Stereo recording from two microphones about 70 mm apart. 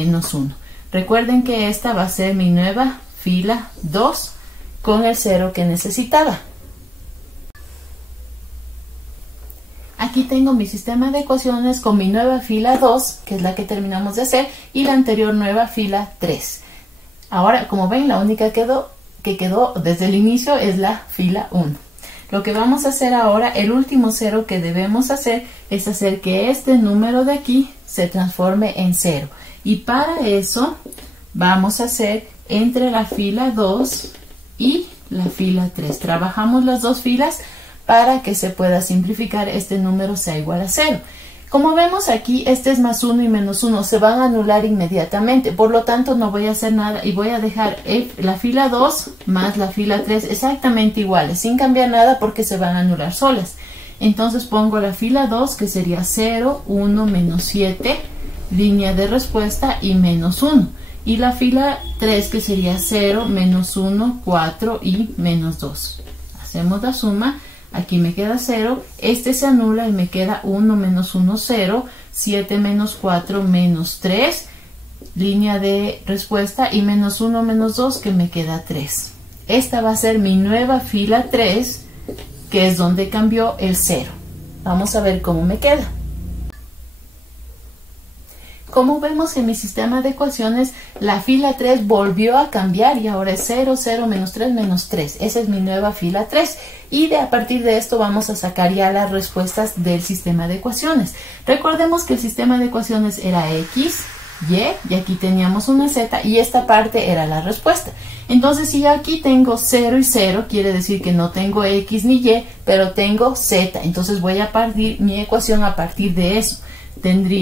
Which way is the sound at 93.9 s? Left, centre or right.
Right.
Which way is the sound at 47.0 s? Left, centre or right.
Right.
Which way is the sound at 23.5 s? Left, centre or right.
Right.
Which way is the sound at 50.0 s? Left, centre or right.
Right.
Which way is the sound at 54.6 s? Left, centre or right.
Right.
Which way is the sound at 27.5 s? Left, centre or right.
Right.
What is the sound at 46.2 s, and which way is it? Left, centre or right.
Speech, right.